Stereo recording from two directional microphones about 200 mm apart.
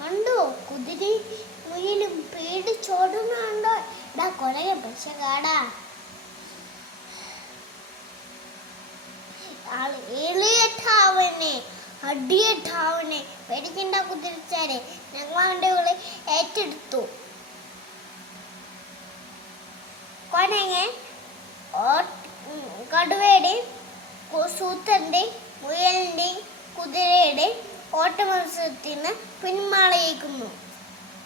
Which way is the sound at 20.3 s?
10° right (ahead or behind).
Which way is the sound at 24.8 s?
10° right (ahead or behind).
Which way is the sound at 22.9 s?
10° right (ahead or behind).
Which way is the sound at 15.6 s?
20° right (ahead or behind).